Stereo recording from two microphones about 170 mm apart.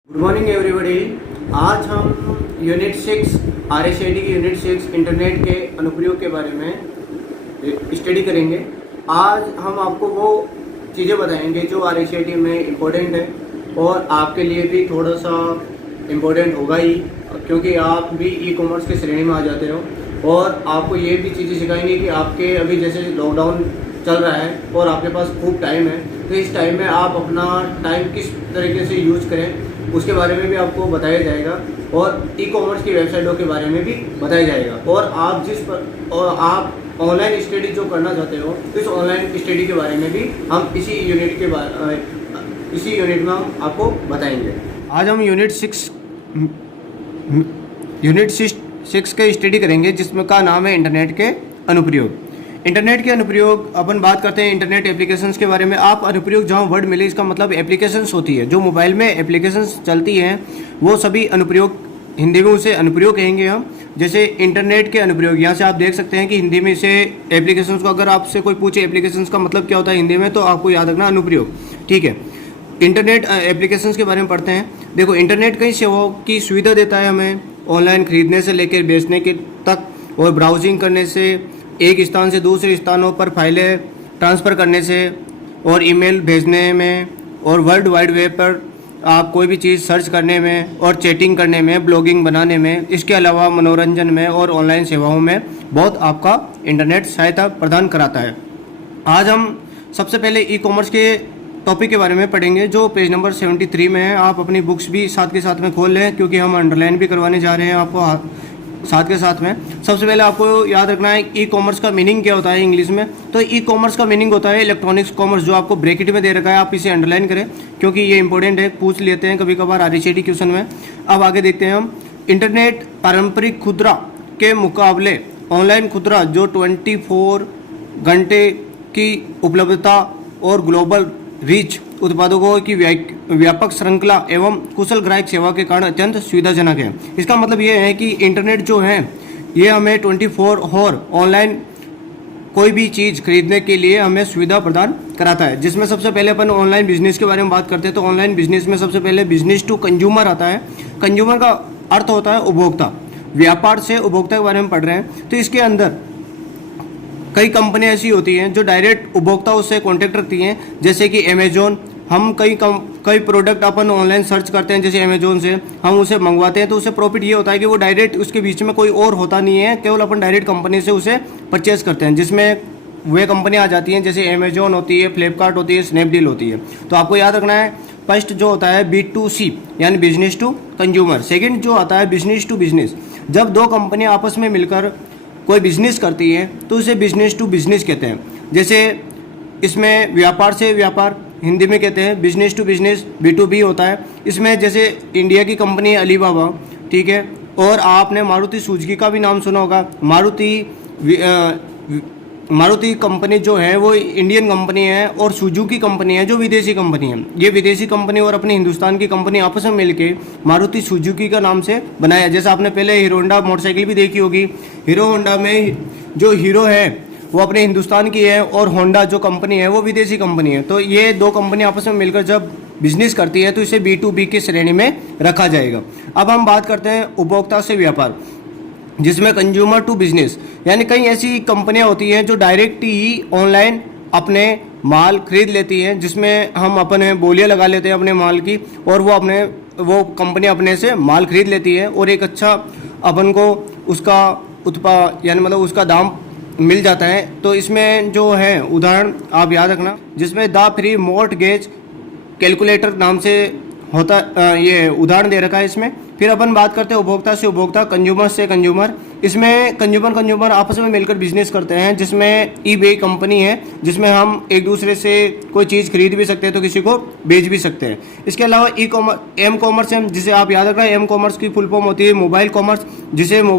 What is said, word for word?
Good morning everybody. आज हम unit six R S I D की यूनिट सिक्स इंटरनेट के अनुप्रयोग के बारे में स्टडी करेंगे। आज हम आपको वो चीज़ें बताएंगे जो आर एस आई डी में इम्पोर्टेंट है और आपके लिए भी थोड़ा सा इम्पोर्टेंट होगा ही, क्योंकि आप भी ई कॉमर्स के श्रेणी में आ जाते हो। और आपको ये भी चीज़ें सिखाएंगे कि आपके अभी जैसे लॉकडाउन चल रहा है और आपके पास खूब टाइम है, तो इस टाइम में आप अपना टाइम किस तरीके से यूज़ करें उसके बारे में भी आपको बताया जाएगा और ई कॉमर्स की वेबसाइटों के बारे में भी बताया जाएगा। और आप जिस पर और आप ऑनलाइन स्टडी जो करना चाहते हो तो इस ऑनलाइन स्टडी के बारे में भी हम इसी यूनिट के बारे इसी यूनिट में हम आपको बताएंगे। आज हम यूनिट सिक्स यूनिट सिक्स के स्टडी करेंगे जिसमें का नाम है इंटरनेट के अनुप्रयोग। इंटरनेट के अनुप्रयोग अपन बात करते हैं इंटरनेट एप्लीकेशंस के बारे में। आप अनुप्रयोग जहाँ वर्ड मिले इसका मतलब एप्लीकेशंस होती है, जो मोबाइल में एप्लीकेशंस चलती हैं वो सभी अनुप्रयोग, हिंदी में उसे अनुप्रयोग कहेंगे हम। जैसे इंटरनेट के अनुप्रयोग, यहाँ से आप देख सकते हैं कि हिंदी में इसे एप्लीकेशंस को, अगर आपसे कोई पूछे एप्लीकेशंस का मतलब क्या होता है हिंदी में, तो आपको याद रखना अनुप्रयोग, ठीक है। इंटरनेट एप्लीकेशंस के बारे में पढ़ते हैं। देखो, इंटरनेट कई सेवाओं की सुविधा देता है हमें, ऑनलाइन खरीदने से लेकर बेचने के तक, और ब्राउजिंग करने से, एक स्थान से दूसरे स्थानों पर फाइलें ट्रांसफ़र करने से, और ईमेल भेजने में, और वर्ल्ड वाइड वेब पर आप कोई भी चीज़ सर्च करने में, और चैटिंग करने में, ब्लॉगिंग बनाने में, इसके अलावा मनोरंजन में और ऑनलाइन सेवाओं में बहुत आपका इंटरनेट सहायता प्रदान कराता है। आज हम सबसे पहले ई कॉमर्स के टॉपिक के बारे में पढ़ेंगे जो पेज नंबर सेवेंटी थ्री में है। आप अपनी बुक्स भी साथ के साथ में खोल लें क्योंकि हम अंडरलाइन भी करवाने जा रहे हैं आपको साथ के साथ में। सबसे पहले आपको याद रखना है ई कॉमर्स का मीनिंग क्या होता है इंग्लिश में। तो ई कॉमर्स का मीनिंग होता है इलेक्ट्रॉनिक्स कॉमर्स, जो आपको ब्रैकेट में दे रखा है, आप इसे अंडरलाइन करें क्योंकि ये इंपॉर्टेंट है, पूछ लेते हैं कभी कभार R S I D question में। अब आगे देखते हैं हम। इंटरनेट पारंपरिक खुदरा के मुकाबले ऑनलाइन खुदरा जो ट्वेंटी फोर घंटे की उपलब्धता और ग्लोबल रीच, उत्पादकों की व्यापक श्रृंखला एवं कुशल ग्राहक सेवा के कारण अत्यंत सुविधाजनक है। इसका मतलब ये है कि इंटरनेट जो है ये हमें ट्वेंटी फोर आवर ऑनलाइन कोई भी चीज़ खरीदने के लिए हमें सुविधा प्रदान कराता है। जिसमें सबसे पहले अपन ऑनलाइन बिजनेस के बारे में बात करते हैं तो ऑनलाइन बिजनेस में सबसे पहले बिजनेस टू कंज्यूमर आता है। कंज्यूमर का अर्थ होता है उपभोक्ता, व्यापार से उपभोक्ता के बारे में पढ़ रहे हैं। तो इसके अंदर कई कंपनियां ऐसी होती हैं जो डायरेक्ट उपभोक्ताओं से कॉन्टेक्ट रखती हैं, जैसे कि अमेजोन। हम कई कम कई प्रोडक्ट अपन ऑनलाइन सर्च करते हैं जैसे अमेजोन से, हम उसे मंगवाते हैं तो उससे प्रॉफिट ये होता है कि वो डायरेक्ट, उसके बीच में कोई और होता नहीं है, केवल अपन डायरेक्ट कंपनी से उसे परचेज करते हैं, जिसमें वे कंपनी आ जाती हैं जैसे अमेजोन होती है, फ्लिपकार्ट होती है, स्नैपडील होती है। तो आपको याद रखना है फर्स्ट जो होता है बी टू सी यानी बिजनेस टू कंज्यूमर। सेकेंड जो आता है बिजनेस टू बिजनेस। जब दो कंपनियाँ आपस में मिलकर कोई बिजनेस करती है तो उसे बिजनेस टू बिजनेस कहते हैं। जैसे इसमें व्यापार से व्यापार हिंदी में कहते हैं, business to business B to be होता है। इसमें जैसे इंडिया की कंपनी अलीबाबा, ठीक है, और आपने मारुति सुजुकी का भी नाम सुना होगा। मारुति मारुति कंपनी जो है वो इंडियन कंपनी है और सुजुकी कंपनी है जो विदेशी कंपनी है। ये विदेशी कंपनी और अपनी हिंदुस्तान की कंपनी आपस में मिलके मारुति सुजुकी का नाम से बनाया। जैसे आपने पहले हीरो होंडा मोटरसाइकिल भी देखी होगी। हीरो होंडा में जो हीरो है वो अपने हिंदुस्तान की है और होंडा जो कंपनी है वो विदेशी कंपनी है। तो ये दो कंपनी आपस में मिलकर जब बिजनेस करती है तो इसे बी टू बी की श्रेणी में रखा जाएगा। अब हम बात करते हैं उपभोक्ता से व्यापार, जिसमें कंज्यूमर टू बिजनेस, यानी कई ऐसी कंपनियां होती हैं जो डायरेक्ट ही ऑनलाइन अपने माल खरीद लेती हैं, जिसमें हम अपने बोलियां लगा लेते हैं अपने माल की, और वो अपने वो कंपनी अपने से माल खरीद लेती है और एक अच्छा अपन को उसका उत्पाद यानी मतलब उसका दाम मिल जाता है। तो इसमें जो है उदाहरण आप याद रखना, जिसमें द फ्री मॉर्टगेज कैलकुलेटर नाम से होता ये उदाहरण दे रखा है इसमें। फिर अपन बात करते हैं उपभोक्ता से उपभोक्ता, कंज्यूमर से कंज्यूमर। इसमें कंज्यूमर कंज्यूमर आपस में मिलकर बिजनेस करते हैं, जिसमें ईबे कंपनी है जिसमें हम एक दूसरे से कोई चीज़ खरीद भी सकते हैं तो किसी को बेच भी सकते हैं। इसके अलावा ई कॉमर्स एम कॉमर्स है, जिसे आप याद रखना, एम कॉमर्स की फुल फॉर्म होती है मोबाइल कॉमर्स, जिसे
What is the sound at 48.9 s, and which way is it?
A man's voice, 80° left.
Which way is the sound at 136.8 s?
70° left (ahead or behind).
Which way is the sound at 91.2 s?
65° left (ahead or behind).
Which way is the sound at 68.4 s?
70° left (ahead or behind).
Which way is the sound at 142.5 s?
70° left (ahead or behind).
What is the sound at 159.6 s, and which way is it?
A man's voice, 70° left (ahead or behind).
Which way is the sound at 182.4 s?
65° left (ahead or behind).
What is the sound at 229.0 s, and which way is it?
A man's voice, 70° left (ahead or behind).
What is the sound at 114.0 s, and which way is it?
A man's voice, 70° left (ahead or behind).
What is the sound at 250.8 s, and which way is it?
A man's voice, 65° left (ahead or behind).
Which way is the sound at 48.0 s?
70° left (ahead or behind).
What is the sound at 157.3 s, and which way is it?
Speech, 70° left (ahead or behind).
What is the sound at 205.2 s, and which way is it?
A man's voice, 70° left (ahead or behind).